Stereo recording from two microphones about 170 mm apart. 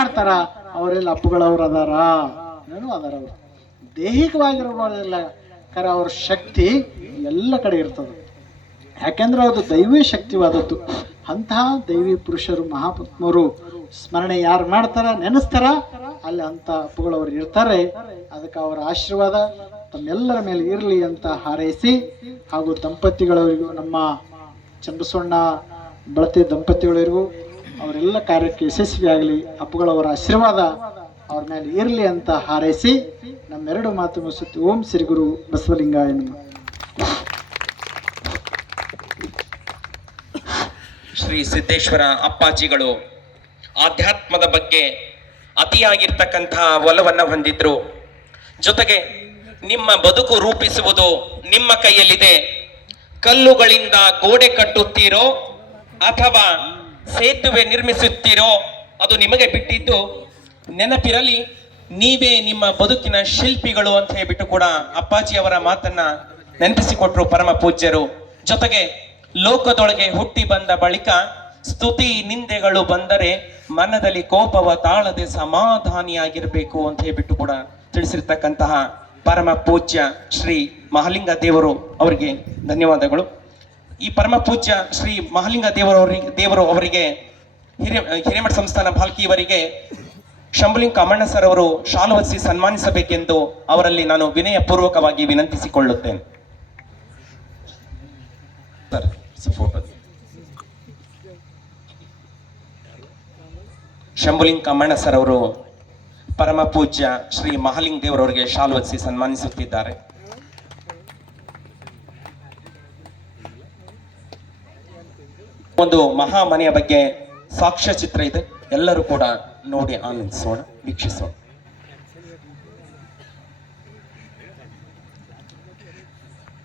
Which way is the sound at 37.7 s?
80° right.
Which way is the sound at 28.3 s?
Centre (ahead or behind).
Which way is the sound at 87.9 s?
15° left (ahead or behind).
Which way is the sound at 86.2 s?
15° left (ahead or behind).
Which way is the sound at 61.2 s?
5° left (ahead or behind).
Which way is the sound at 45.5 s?
50° right (ahead or behind).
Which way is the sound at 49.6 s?
30° right (ahead or behind).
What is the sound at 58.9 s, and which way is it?
A man's voice, 65° right (ahead or behind).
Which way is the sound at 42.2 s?
90° right.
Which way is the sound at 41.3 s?
65° right (ahead or behind).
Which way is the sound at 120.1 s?
15° left (ahead or behind).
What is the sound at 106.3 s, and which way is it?
A man's voice, centre (ahead or behind).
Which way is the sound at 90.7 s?
15° left (ahead or behind).